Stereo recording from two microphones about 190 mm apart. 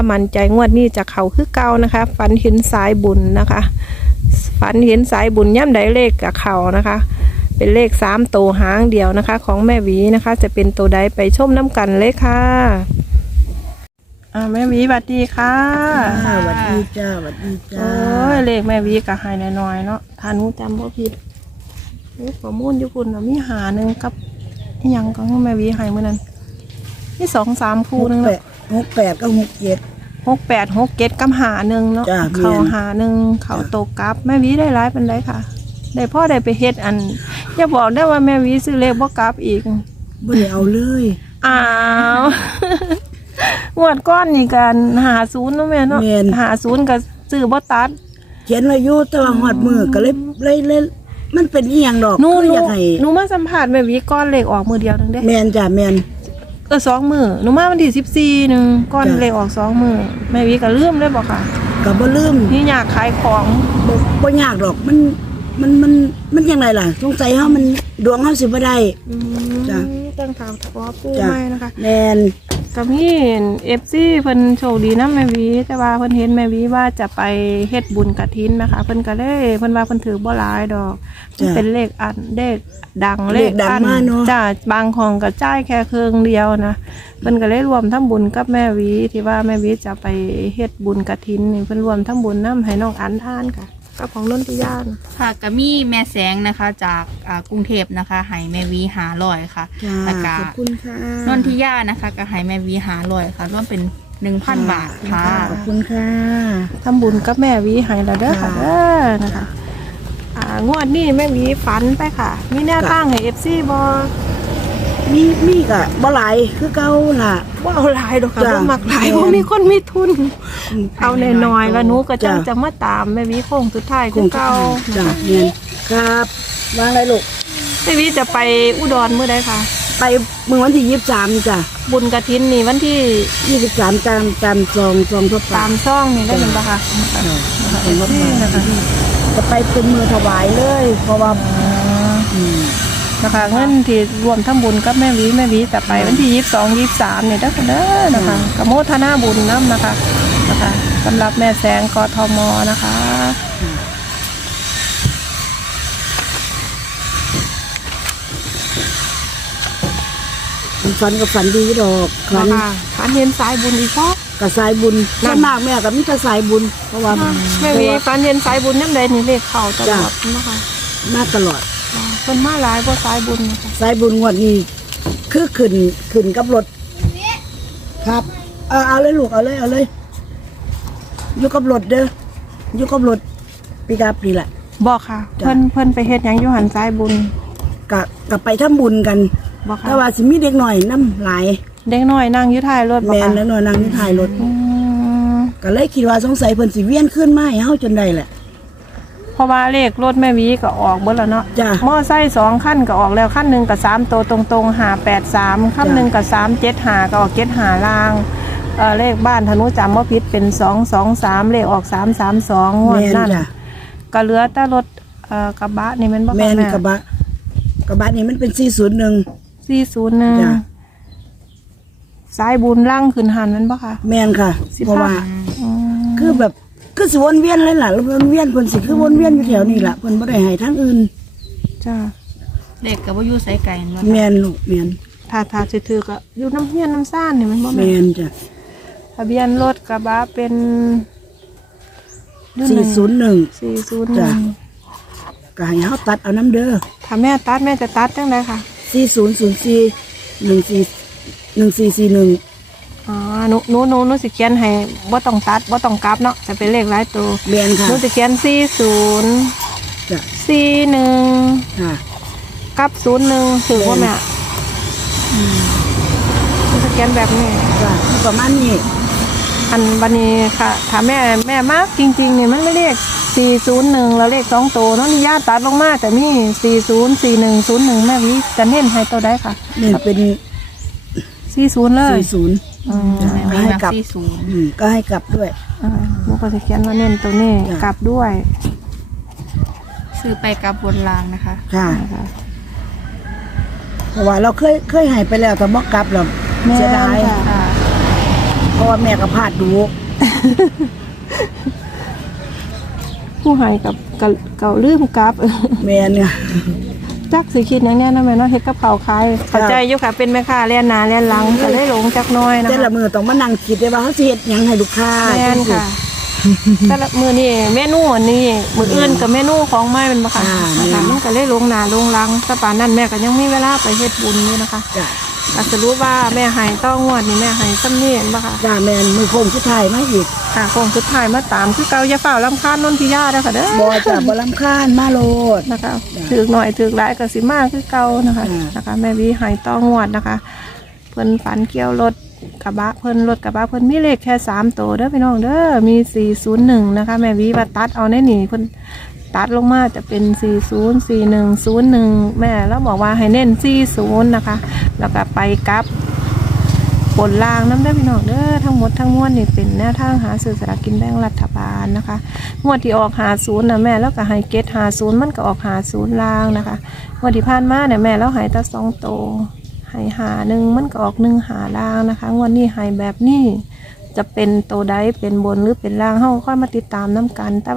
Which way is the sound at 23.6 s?
5° right (ahead or behind).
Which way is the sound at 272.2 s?
15° left (ahead or behind).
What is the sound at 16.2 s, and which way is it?
Speech, 65° right (ahead or behind).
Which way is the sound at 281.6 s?
10° left (ahead or behind).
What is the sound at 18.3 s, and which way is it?
Speech, centre (ahead or behind).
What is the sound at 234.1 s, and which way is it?
Speech, 5° left (ahead or behind).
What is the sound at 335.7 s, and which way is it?
Speech, centre (ahead or behind).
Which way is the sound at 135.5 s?
Centre (ahead or behind).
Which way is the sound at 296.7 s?
20° left (ahead or behind).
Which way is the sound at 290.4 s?
70° right (ahead or behind).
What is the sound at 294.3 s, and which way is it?
Speech, 5° left (ahead or behind).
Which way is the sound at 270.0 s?
5° left (ahead or behind).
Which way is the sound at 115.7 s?
5° left (ahead or behind).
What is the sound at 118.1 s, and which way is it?
Speech, centre (ahead or behind).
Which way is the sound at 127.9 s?
Centre (ahead or behind).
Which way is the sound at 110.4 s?
Centre (ahead or behind).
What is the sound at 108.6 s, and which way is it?
Speech, 10° right (ahead or behind).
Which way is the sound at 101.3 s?
65° right (ahead or behind).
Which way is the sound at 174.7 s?
65° left (ahead or behind).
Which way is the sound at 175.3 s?
5° left (ahead or behind).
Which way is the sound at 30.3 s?
Centre (ahead or behind).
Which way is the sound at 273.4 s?
20° left (ahead or behind).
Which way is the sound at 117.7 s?
10° right (ahead or behind).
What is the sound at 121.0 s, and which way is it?
Speech, centre (ahead or behind).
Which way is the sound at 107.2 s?
20° right (ahead or behind).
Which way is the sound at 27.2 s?
Centre (ahead or behind).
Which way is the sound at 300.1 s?
15° left (ahead or behind).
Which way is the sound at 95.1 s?
70° right (ahead or behind).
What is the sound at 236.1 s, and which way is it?
Speech, centre (ahead or behind).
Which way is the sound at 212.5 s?
15° left (ahead or behind).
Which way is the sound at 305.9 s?
5° left (ahead or behind).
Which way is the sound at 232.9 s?
70° right (ahead or behind).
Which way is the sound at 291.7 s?
5° left (ahead or behind).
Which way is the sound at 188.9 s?
10° left (ahead or behind).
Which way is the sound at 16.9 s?
10° left (ahead or behind).